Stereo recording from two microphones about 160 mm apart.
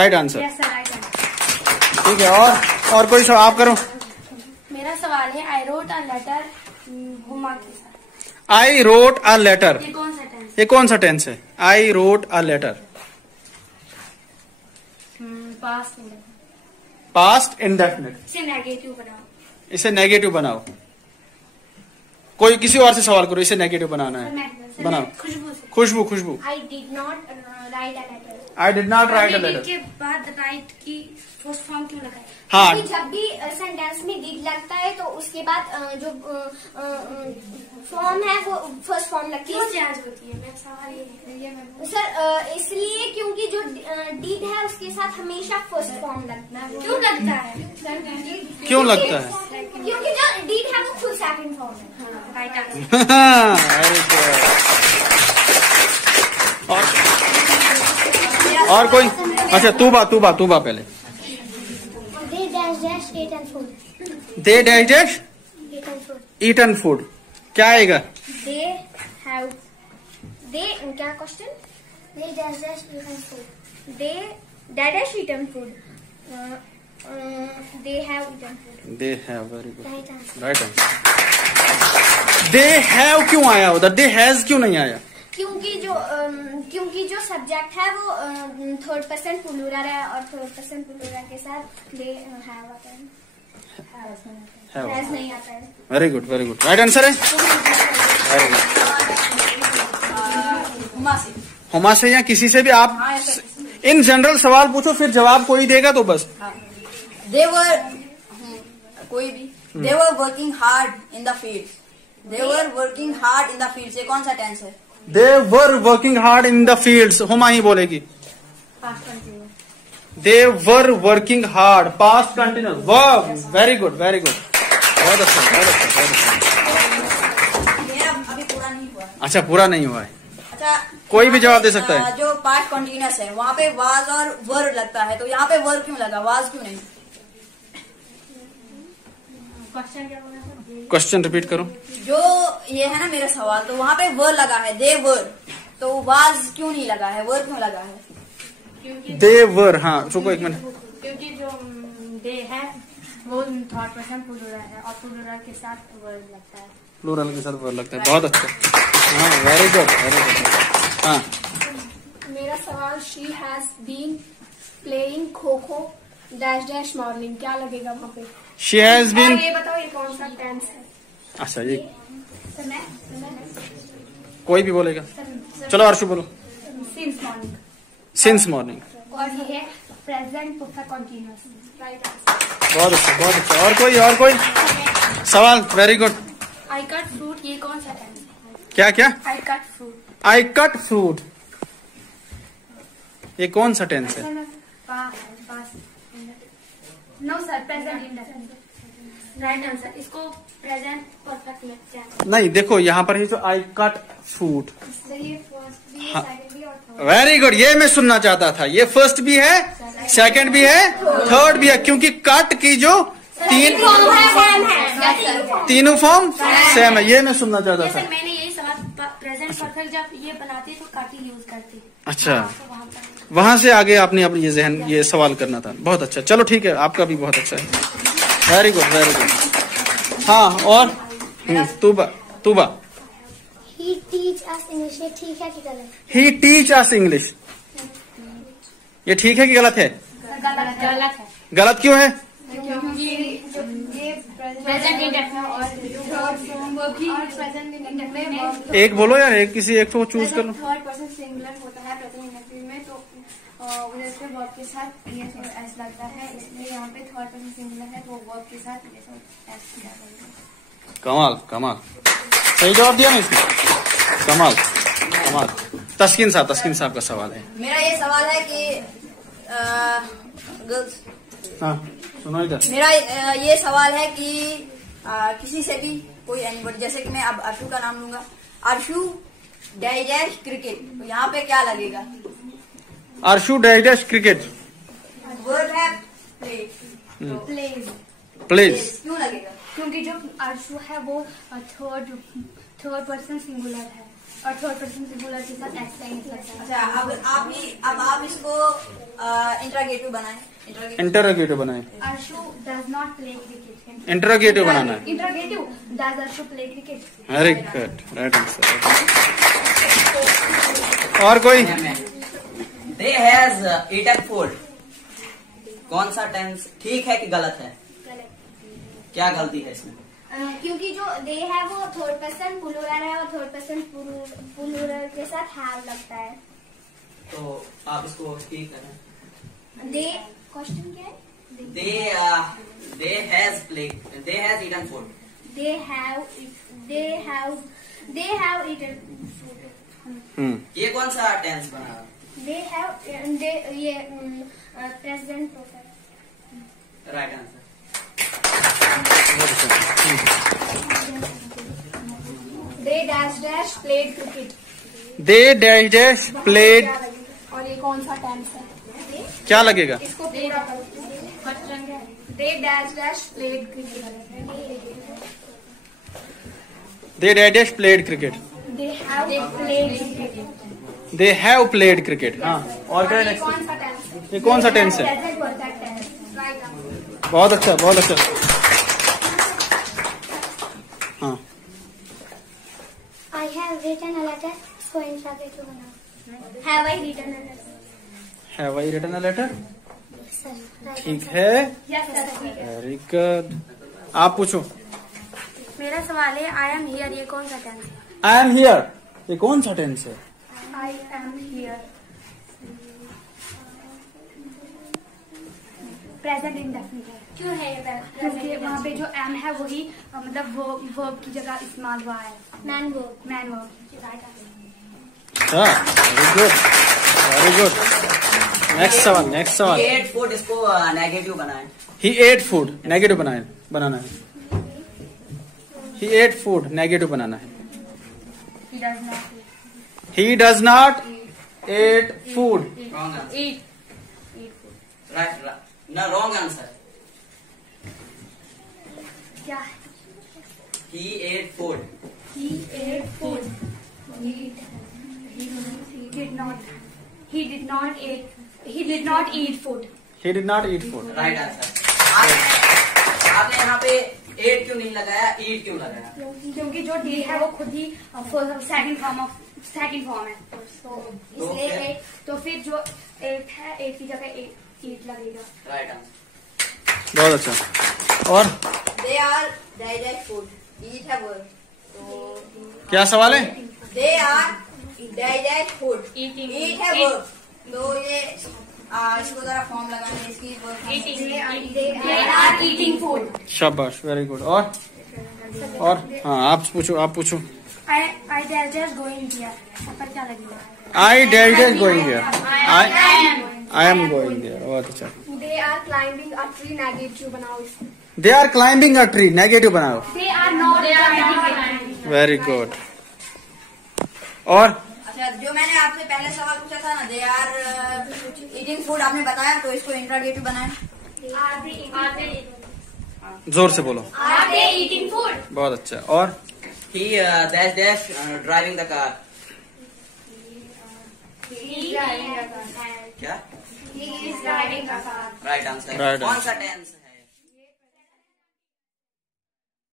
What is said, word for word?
Right answer. Yes sir, right answer. ठीक है, और और कोई सवाल आप करो। मेरा सवाल है I wrote a letter Huma के साथ। आई रोट अ लेटर, ये कौन सा टेंस? ये कौन सा टेंस है? I wrote a letter, past indefinite. Past indefinite, इसे नेगेटिव बनाओ। इसे नेगेटिव बनाओ। कोई किसी और से सवाल करो, इसे नेगेटिव बनाना है। बनाओ। खुशबू खुशबू खुशबू I did not right a letter. I did not right a letter के बाद राइट की फर्स्ट फॉर्म क्यों लगाई? हाँ, जब भी सेंटेंस में डिड लगता है तो उसके बाद जो फॉर्म है वो फर्स्ट फॉर्म लगती है। क्यों चेंज होती है? मेरा सवाल ये है सर, इसलिए क्योंकि जो डिड है उसके साथ हमेशा फर्स्ट फॉर्म लगता है। क्यों लगता है? क्यों लगता है? क्योंकि जो डिड है वो खुद सेकंड फॉर्म है। Right answer. और कोई? अच्छा, तू बा तू बा तू बा पहले। They dash dash eaten food. They dash dash eaten food. Eaten food. क्या आएगा? They have. They क्या question? They dash dash eaten food. They dash dash eaten food. Uh, uh, they have eaten food. They have, very good. Right answer. Right answer. They have क्यों आया उधर? They has क्यों नहीं आया? क्योंकि जो क्योंकि जो सब्जेक्ट है वो थर्ड पर्सन प्लूरल है और थर्ड पर्सन प्लूरल के साथ दे हैव आता है, हैज नहीं आता है। Very good, very good, right answer है। Very good. हुमा से या किसी से भी आप इन जनरल सवाल पूछो, फिर जवाब कोई देगा तो बस। दे वर कोई भी दे were working hard in the field. They were working hard in the field से कौन सा टेंस है? They were working hard in the fields. Huma ही बोलेगी। They were working hard. Past continuous. Wow, very good, very good. बहुत अच्छा, बहुत अच्छा, बहुत अच्छा। अभी पूरा नहीं हुआ। अच्छा, पूरा नहीं हुआ है। अच्छा, कोई भी जवाब दे सकता है। जो पास्ट कंटिन्यूअस है वहाँ पे वाज और वर लगता है, तो यहाँ पे वर क्यों लगा, वाज क्यों नहीं? क्वेश्चन क्या बोला? क्वेश्चन रिपीट करो। जो ये है ना मेरा सवाल, तो वहाँ पे वर लगा है, दे वर, तो वाज क्यों नहीं लगा है, वर क्यों लगा है? दे वर, हाँ रुको एक मिनट। क्योंकि जो दे है वो थर्ड पर्सन प्लूरल है और प्लूरल के साथ वर लगता है। प्लूरल के साथ वर लगता है, बहुत अच्छा। हाँ, वेरी गुड, वेरी गुड। हाँ, मेरा सवाल, she has been playing kho kho dash dash morning, क्या लगेगा वहाँ पे? शी हैज बीन, ये बताओ ये कौन सा टेंस है? अच्छा, ये कोई भी बोलेगा। चलो अर्शु बोलो। Since morning. Since morning. और ये है present perfect continuous. Right answer. बहुत अच्छा, बहुत अच्छा। और कोई और कोई सवाल? Very good. I cut fruit, ये कौन सा टेंस है? क्या क्या? I cut fruit. I cut fruit, ये कौन सा टेंस है? No sir, present indefinite. Right answer. इसको प्रेजेंट परफेक्ट में नहीं, देखो यहाँ पर ही जो I cut fruit, very good, ये मैं सुनना चाहता था। ये फर्स्ट भी है, सेकंड भी है, थर्ड भी है, क्योंकि कट की जो तीन तीनों फॉर्म सेम है, ये मैं सुनना चाहता था। मैंने यही सवाल, प्रेजेंट परफेक्ट जब ये बनाते तो कट ही यूज करते। अच्छा, वहां से आगे आपने अपनी ये जहन ये सवाल करना था। बहुत अच्छा, चलो ठीक है, आपका भी बहुत अच्छा है। Very good, very good. हाँ, और तूबा तूबा ही टीच अस इंग्लिश, ये ठीक है कि गलत? ही टीच अस इंग्लिश, ये ठीक है कि गलत है? गलत, गलत है। गलत क्यों है? क्योंकि ये प्रेजेंट इंडेफिनिट और वो भी प्रेजेंट इंडेफिनिट। एक बोलो यार, एक किसी एक को चूज कर लो। थर्ड पर्सन सिंगुलर होता है प्रेजेंट इंडेफिनिट में, तो उसके वर्ब के साथ ये एस लगता है, इसलिए यहाँ पे थर्ड पर्सन सिंगुलर है तो वर्ब के साथ ये सब एस किया जाएगा। कमाल, कमाल, सही जवाब दिया मैं इसमें। कमाल, कमाल। तस्कीन साहब, तस्कीन साहब का सवाल है। मेरा ये सवाल है कि गर्ल्स, हाँ सुनो इधर। मेरा ये सवाल है कि आ, किसी से भी कोई एनीबॉडी, जैसे कि मैं अब अर्शु का नाम लूंगा, अर्शु डाइजेस्ट क्रिकेट, तो यहाँ पे क्या लगेगा? Arshu dash dash cricket. Word है play. Plays. Plays. क्यों लगेगा? क्योंकि जो आर्शु है वो थर्ड थर्ड पर्सन सिंगुलर है और थर्ड पर्सन सिंगुलर के साथ एस लाइन लगता है। अच्छा, अब आप ही अब आप इसको इंटरोगेटिव बनाएं। इंटरोगेटिव बनाएं। आर्शु does not play cricket. Interrogative बनाना है। Interrogative does आर्शु play cricket. Very good, right answer. और कोई? They has eaten food. कौन सा टेंस ठीक है कि गलत है? क्या गलती है इसमें? uh, क्योंकि जो दे है वो थर्ड पर्सन प्लूरल है और थर्ड पर्सन प्लूरल के साथ हैव लगता है। तो आप इसको ठीक करें। दे क्वेश्चन क्या है? दे they has played they has eaten food. They have they have they have eaten food. ये कौन सा टेंस बना? दे हैव दे ये present perfect. Right answer. They dash dash played cricket. They dash dash played. और ये कौन सा tense है? क्या लगेगा? इसको पूरा करो। They dash dash played cricket. They dash dash played cricket. They have played cricket. They have played cricket. हाँ, और क्या नेक्स्ट? कौन सा टेंस है? ये कौन सा टेंस है? बहुत अच्छा, बहुत अच्छा। हाँ। I have written a letter. इसको इंटरोगेटिव बनाओ। Have I written a letter? Have I written a letter? Yes sir. ठीक है। Yes sir. Very good. आप पूछो। मेरा सवाल है I am here, ये कौन सा टेंस है? I am here, ये कौन सा टेंस है? I am here. Present indefinite है। क्यों है ये? क्योंकि वहाँ पे जो एम है वही मतलब वो वर्ब की जगह इस्तेमाल हुआ है। Man verb. Man verb. Very good, very good. Next सवाल, नेक्स्ट सवाल। He ate food, इसको नेगेटिव बनाएं। He ate food, नेगेटिव बनाएं, बनाना है। He ate food, नेगेटिव बनाना है। He does not। He does not eat food. Wrong answer. Eat. Eat food. Right, right. No, wrong answer. क्या? He ate food. He ate food. He, he, he did not. He did not eat. He did not eat food. He did not eat food. Right answer. आपने यहाँ पे eat क्यों नहीं लगाया? eat क्यों लगाया? क्योंकि जो did है वो खुद ही second form of second form है, तो इसलिए eat, तो फिर जो eat है eat की जगह eat लगेगा। Right answer. बहुत अच्छा। और They are digest food. Eat है word. तो क्या सवाल है? They are digest food. Eating. Eat है word. तो ये इसको जरा फॉर्म लगाने इसकी word. They are eating food. शाबाश, वेरी गुड। और और हाँ, आप पूछो, आप पूछो। I I digest going here. पर क्या लगेगा? I digest going here. I am I am going there. बहुत अच्छा। They are climbing a tree, negative बनाओ इसको। They are climbing a tree, negative बनाओ। They are not climbing। Very good. और अच्छा, जो मैंने आपसे पहले सवाल पूछा था ना, they are eating food, आपने बताया, तो इसको इंटरोगेटिव बनाएं। Are they eating? जोर से बोलो। Are they eating food? बहुत अच्छा। और he uh, dash dash uh, driving the car. He is driving the car. क्या? He is driving the car. Right answer. Right. कौन सा टेंस है?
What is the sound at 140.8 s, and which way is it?
A man's voice, centre (ahead or behind).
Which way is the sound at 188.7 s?
Centre (ahead or behind).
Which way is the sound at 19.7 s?
Centre (ahead or behind).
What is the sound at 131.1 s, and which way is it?
A man's voice, 10° right (ahead or behind).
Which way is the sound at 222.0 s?
10° right (ahead or behind).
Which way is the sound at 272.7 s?
Centre (ahead or behind).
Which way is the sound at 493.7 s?
5° right (ahead or behind).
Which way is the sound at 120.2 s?
Centre (ahead or behind).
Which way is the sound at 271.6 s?
25° right (ahead or behind).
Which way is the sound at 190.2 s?
5° left (ahead or behind).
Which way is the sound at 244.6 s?
15° right (ahead or behind).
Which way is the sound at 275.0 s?
15° left (ahead or behind).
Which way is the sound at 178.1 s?
Centre (ahead or behind).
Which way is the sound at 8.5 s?
5° left (ahead or behind).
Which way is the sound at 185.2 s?
Centre (ahead or behind).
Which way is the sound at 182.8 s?
10° right (ahead or behind).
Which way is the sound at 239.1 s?
10° right (ahead or behind).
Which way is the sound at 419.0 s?
Centre (ahead or behind).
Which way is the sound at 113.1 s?
Centre (ahead or behind).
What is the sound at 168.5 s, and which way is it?
Speech, 5° right (ahead or behind).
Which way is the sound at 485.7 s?
10° left (ahead or behind).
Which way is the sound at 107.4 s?
Centre (ahead or behind).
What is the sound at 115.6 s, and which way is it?
A man's voice, 20° right (ahead or behind).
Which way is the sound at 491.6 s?
20° left (ahead or behind).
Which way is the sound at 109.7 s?
5° left (ahead or behind).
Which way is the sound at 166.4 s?
Centre (ahead or behind).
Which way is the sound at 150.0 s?
Centre (ahead or behind).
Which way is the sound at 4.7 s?
Centre (ahead or behind).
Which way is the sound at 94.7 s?
5° left (ahead or behind).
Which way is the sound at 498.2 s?
15° left (ahead or behind).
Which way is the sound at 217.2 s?
20° right (ahead or behind).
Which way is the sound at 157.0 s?
10° left (ahead or behind).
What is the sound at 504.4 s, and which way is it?
Speech, 10° right (ahead or behind).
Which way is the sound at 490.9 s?
5° right (ahead or behind).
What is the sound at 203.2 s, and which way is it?
Speech, 20° right (ahead or behind).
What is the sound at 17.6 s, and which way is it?
Speech, 15° right (ahead or behind).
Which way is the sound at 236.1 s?
10° right (ahead or behind).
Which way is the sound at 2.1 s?
20° right (ahead or behind).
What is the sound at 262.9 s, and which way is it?
A woman's voice, 15° left (ahead or behind).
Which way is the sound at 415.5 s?
10° left (ahead or behind).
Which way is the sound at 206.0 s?
Centre (ahead or behind).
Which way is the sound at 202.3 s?
15° right (ahead or behind).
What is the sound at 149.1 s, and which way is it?
A woman's voice, 20° right (ahead or behind).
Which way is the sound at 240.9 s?
10° right (ahead or behind).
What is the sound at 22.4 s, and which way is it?
Speech, centre (ahead or behind).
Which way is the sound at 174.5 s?
5° left (ahead or behind).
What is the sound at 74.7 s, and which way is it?
A woman's voice, 10° left (ahead or behind).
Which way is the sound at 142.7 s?
10° right (ahead or behind).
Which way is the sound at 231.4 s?
5° right (ahead or behind).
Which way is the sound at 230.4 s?
30° right (ahead or behind).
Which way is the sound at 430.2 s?
5° right (ahead or behind).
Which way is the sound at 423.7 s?
20° right (ahead or behind).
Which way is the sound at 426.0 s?
Centre (ahead or behind).